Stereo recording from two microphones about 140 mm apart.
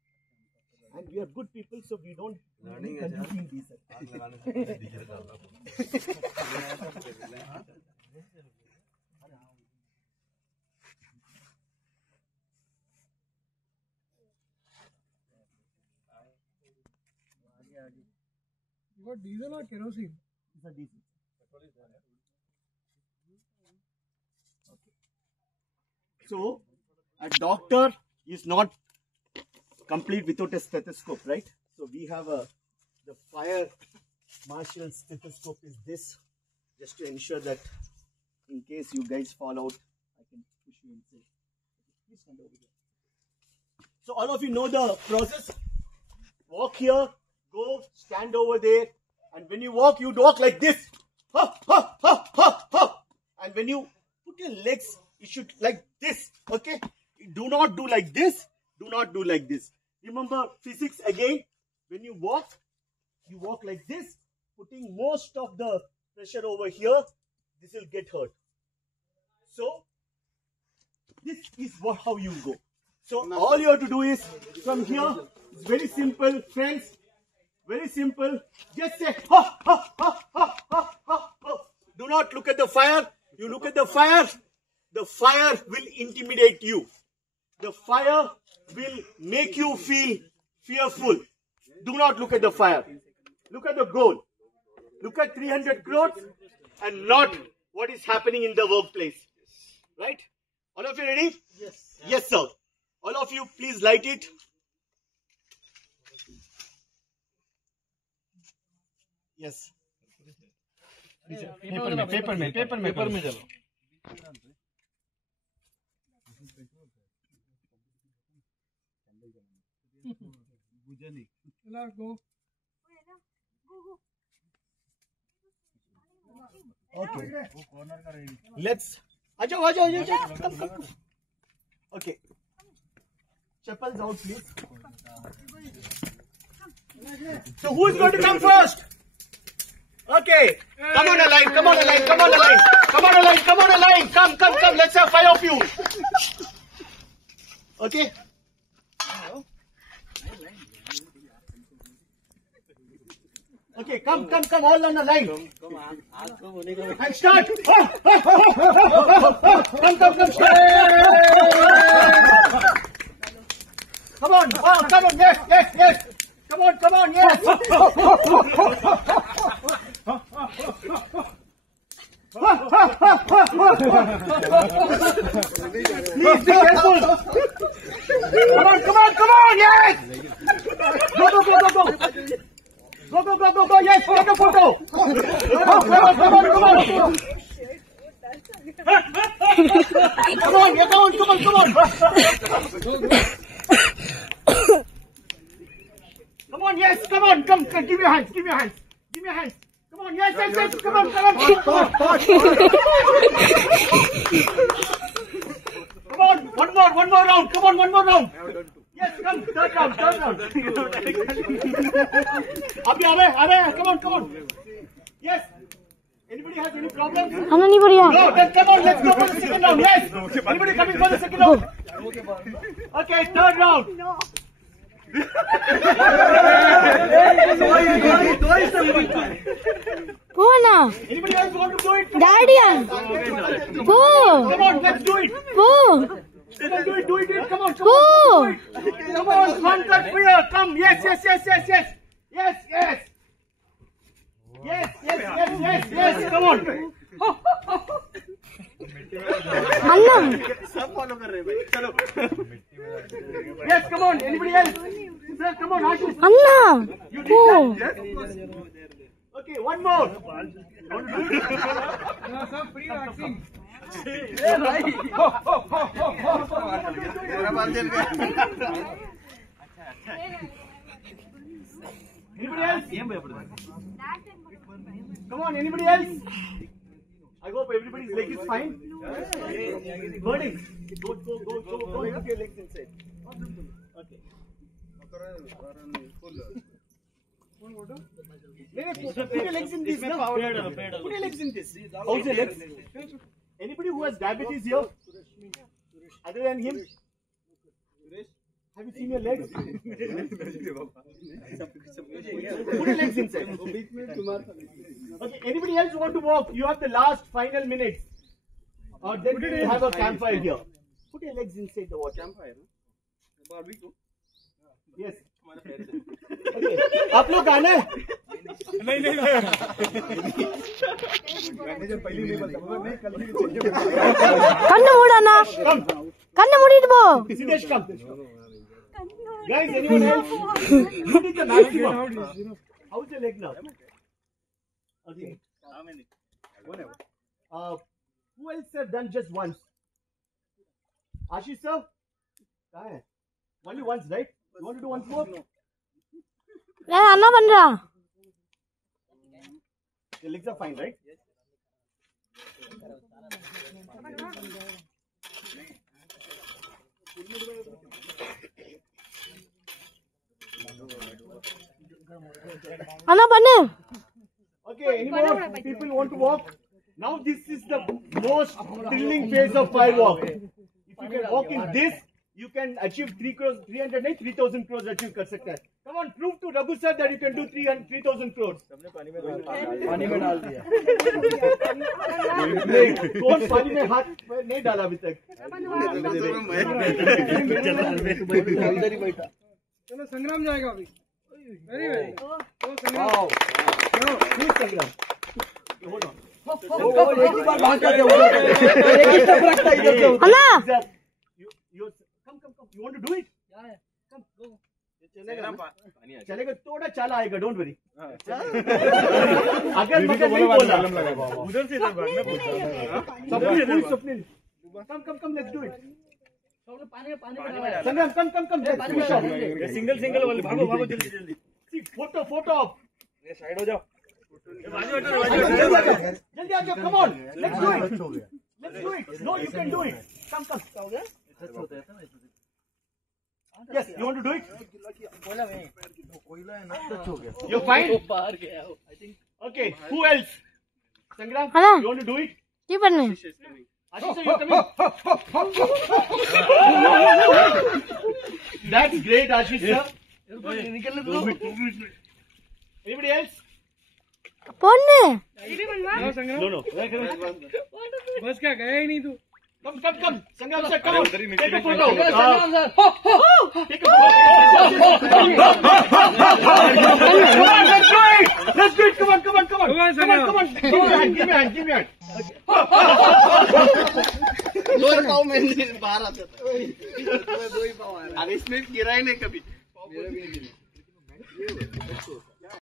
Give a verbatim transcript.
And we are good people, so we don't learning these. You got diesel or kerosene? It's a diesel. Okay. So, a doctor is not complete without a stethoscope, right? So we have a the fire marshal stethoscope is this, just to ensure that in case you guys fall out, I can push you inside. Please stand over here. So all of you know the process. Walk here, go, stand over there, and when you walk, you walk like this. Ha, ha, ha, ha, ha. And when you put your legs, you should like this, okay? Do not do like this, do not do like this. Remember physics again, when you walk, you walk like this, putting most of the pressure over here, this will get hurt. So, this is what how you go. So, all you have to do is, from here, it's very simple, friends, very simple, just say, ha, ha, ha, ha, ha, ha, ha. Do not look at the fire, you look at the fire, the fire will intimidate you. The fire will make you feel fearful. Do not look at the fire. Look at the goal. Look at three hundred crores and not what is happening in the workplace. Right? All of you ready? Yes. Yes, sir. All of you, please light it. Yes. Paper, paper, paper, paper, paper, paper. Go. Okay. Let's. Aja, aja, aja, aja. Come, come, come. Okay. Chappals out, please. So who is going to come first? Okay. Come on a line. Come on a line. Come on a line. Come on a line. Come on a line. Come, come, come. Let's have five of you. Okay. Okay, come, come, come, all on the line. And start. Come, come, come, start. Come on, oh, come on, yes, yes, yes. Come on, come on, yes. Please be careful. Come on, come on, come on, yes. Go, go, go, go, go. Go, go, go, go, go, yes, take a photo. Come on, come on, come on, come on. Come on, yeah, come on, come on, come on. Come on, yes, come on, come, come, give me your hands, give me your hands, give me your hands. Come on, yes, yes, yes, come on, come on, come on. Come on, one more, one more round, come on, one more round. Yes, come, third round, third round. Abhi, Abhi, Abhi, come on, come on. Yes. Anybody has any problems? How many anybody have? No, then come on, let's go for the second round. Yes. Anybody coming for the second round? Okay, third round. No. Go now. Anybody else want to do it? Daddy, go. Come on, let's do it. Go. Do it, do it, do it. Come on, come on. Come on, one cut here. Come. Yes, yes, yes, yes, yes. Yes, yes. Yes, yes, yes, yes, yes. Come on. Mannam. सब follow कर रहे हैं भाई. चलो. Yes, come on. Anybody else? Sir, come on, Ashish. Anna. You did that? Yes. Okay, one more. No, sir, free vaccine. Hey, bhai. Ho, ho, ho, ho, ho. मेरा बाल जल गया. Anybody else? Come on, anybody else? I hope everybody's leg is fine. Burning. Go, go, go, go, go. Have your legs inside. Okay. Put your legs in this. Put your legs in this. How's your legs? Anybody who has diabetes here? Other than him? Have you seen your legs? Put your legs inside. Okay, anybody else want to walk? You have the last final minutes. Or then we will have a campfire here. Put your legs inside the water. Campfire? Barbecue? Yes. Okay. आप लोग आना है? नहीं नहीं manager पहले नहीं बता मैं कल भी कन्नु मूडना कन्नु मूडिडबो सिद्धेश कम guys anyone else you did the maximum how's your leg now okay how many one hour uh who else have done just once Ashish sir only once right you want to do once more eh anna bandra your legs are fine right Anna banne okay any more people want to walk now this is the most thrilling phase of fire walk if you can walk in this you can achieve three crores three hundred नहीं three thousand crores achieve कर सकते हैं come on prove to Raghu sir that you can do three hundred three thousand crores सबने पानी में पानी में डाल दिया नहीं कौन पानी में हाथ नहीं डाला अभी तक इधर ही बैठा चलो संग्राम जाएगा अभी वेरी वेरी वाओ चलो प्लीज संग्राम होल्ड ऑन एक ही बार बात करते हो एक ही स्टेप रखता इधर से अन्ना you come come come you want to do it yeah yeah come go चलेगा चलेगा थोड़ा चाला आएगा डोंट वरी अगर मगर नहीं बोला उधर से इधर भागना पड़ता सपने सपने कम कम कम लेट्स डू इट पानी पानी संग्राम कम कम कम सिंगल सिंगल वाले भागो भागो जल्दी जल्दी फोटो फोटो ये साइड हो जाओ जल्दी आ जाओ come on let's do it let's do it no you can do it come कम हो गया Yes, you want to do it? कोयला में कोयला है ना टच हो गया you fine बाहर गया I think okay who else संग्राम you want to do it जी बनने Ashish sir you coming that's great Ashish sir निकलने दो anybody else बनने no no बस क्या गया ही नहीं तू Come, come, come. Sangram sir, come on. Take a photo. Sangram sir. Ho, ho. Take a photo. Let's do it. Let's do it. Come on, come on, come on. Come on, come on, come on. Give me a hand, give me a hand, give me a hand. दो पाव में बाहर आता था दो ही पाव आ रहा है अब इसमें गिरा ही नहीं कभी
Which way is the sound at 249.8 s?
20° right (ahead or behind).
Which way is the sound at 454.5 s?
15° right (ahead or behind).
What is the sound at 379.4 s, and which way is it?
Speech, 5° left (ahead or behind).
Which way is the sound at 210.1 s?
35° right (ahead or behind).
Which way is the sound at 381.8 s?
5° right (ahead or behind).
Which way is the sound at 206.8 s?
45° right (ahead or behind).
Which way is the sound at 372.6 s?
30° right (ahead or behind).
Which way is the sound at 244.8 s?
5° right (ahead or behind).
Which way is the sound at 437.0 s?
25° left (ahead or behind).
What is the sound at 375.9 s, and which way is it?
Speech, 30° right (ahead or behind).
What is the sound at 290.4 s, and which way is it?
A man's voice, 5° left (ahead or behind).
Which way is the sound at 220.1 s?
15° right (ahead or behind).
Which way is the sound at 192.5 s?
Centre (ahead or behind).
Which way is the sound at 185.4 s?
Centre (ahead or behind).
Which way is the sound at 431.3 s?
25° left (ahead or behind).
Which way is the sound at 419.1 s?
Centre (ahead or behind).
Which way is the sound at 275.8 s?
20° right (ahead or behind).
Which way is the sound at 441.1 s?
15° right (ahead or behind).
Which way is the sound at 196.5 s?
45° right (ahead or behind).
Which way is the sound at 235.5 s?
45° right (ahead or behind).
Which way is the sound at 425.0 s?
20° left (ahead or behind).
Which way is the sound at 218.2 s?
90° right.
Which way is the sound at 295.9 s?
Centre (ahead or behind).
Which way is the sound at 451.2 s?
15° left (ahead or behind).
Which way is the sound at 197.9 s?
20° right (ahead or behind).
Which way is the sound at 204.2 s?
10° left (ahead or behind).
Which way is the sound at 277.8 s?
5° right (ahead or behind).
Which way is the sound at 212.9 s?
65° right (ahead or behind).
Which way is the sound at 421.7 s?
40° right (ahead or behind).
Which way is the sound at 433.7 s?
20° right (ahead or behind).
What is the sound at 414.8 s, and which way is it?
Speech, 25° right (ahead or behind).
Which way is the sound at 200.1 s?
15° right (ahead or behind).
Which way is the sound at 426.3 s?
30° right (ahead or behind).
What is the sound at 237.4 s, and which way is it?
Speech, centre (ahead or behind).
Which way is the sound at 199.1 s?
Centre (ahead or behind).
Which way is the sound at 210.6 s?
15° right (ahead or behind).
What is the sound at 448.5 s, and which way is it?
A woman's voice, 15° right (ahead or behind).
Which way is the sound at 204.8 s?
5° left (ahead or behind).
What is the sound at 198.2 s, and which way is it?
Speech, centre (ahead or behind).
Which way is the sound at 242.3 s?
30° right (ahead or behind).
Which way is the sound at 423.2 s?
5° right (ahead or behind).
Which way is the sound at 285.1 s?
15° right (ahead or behind).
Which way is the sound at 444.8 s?
10° right (ahead or behind).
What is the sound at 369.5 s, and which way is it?
Speech, 35° right (ahead or behind).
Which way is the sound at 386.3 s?
25° right (ahead or behind).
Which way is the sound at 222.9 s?
50° right (ahead or behind).